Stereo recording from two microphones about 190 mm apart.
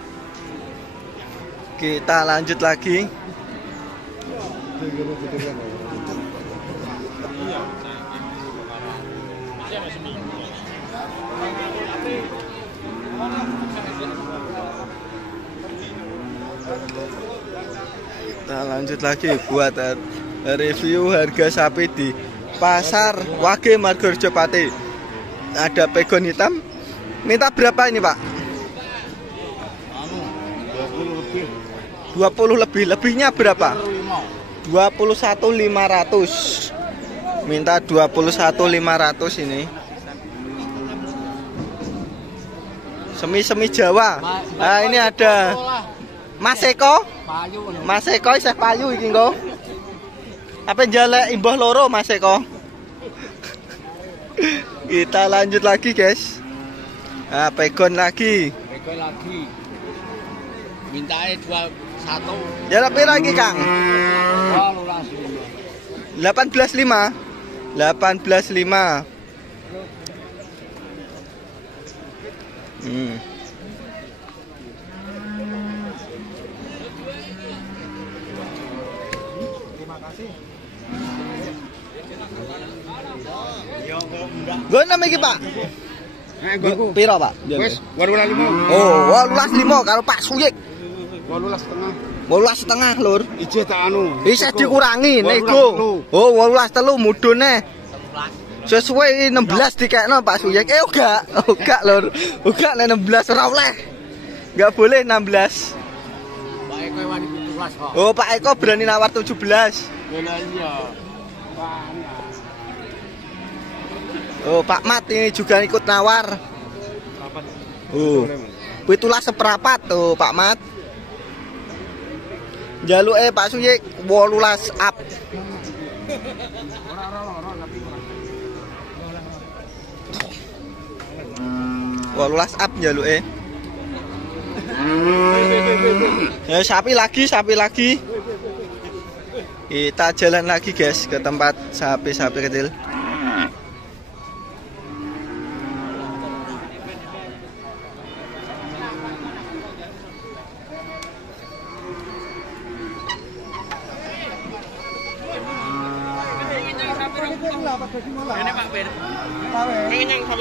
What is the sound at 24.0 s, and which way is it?
A man's voice, 10° left (ahead or behind).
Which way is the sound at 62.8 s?
15° left (ahead or behind).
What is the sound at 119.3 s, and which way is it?
Speech, 15° left (ahead or behind).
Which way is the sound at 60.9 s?
50° left (ahead or behind).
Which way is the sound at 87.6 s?
70° left (ahead or behind).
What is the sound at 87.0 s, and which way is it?
A man's voice, 35° left (ahead or behind).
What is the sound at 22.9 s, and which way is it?
Speech, 15° left (ahead or behind).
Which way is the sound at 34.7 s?
15° right (ahead or behind).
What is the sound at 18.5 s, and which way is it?
A man's voice, 15° left (ahead or behind).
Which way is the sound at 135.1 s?
50° left (ahead or behind).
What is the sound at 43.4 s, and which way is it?
A man's voice, 15° left (ahead or behind).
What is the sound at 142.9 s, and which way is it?
Roaring cats, 40° right (ahead or behind).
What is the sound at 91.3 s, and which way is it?
A man's voice, 35° left (ahead or behind).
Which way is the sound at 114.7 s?
15° left (ahead or behind).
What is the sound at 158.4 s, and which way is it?
Chatter, 65° left (ahead or behind).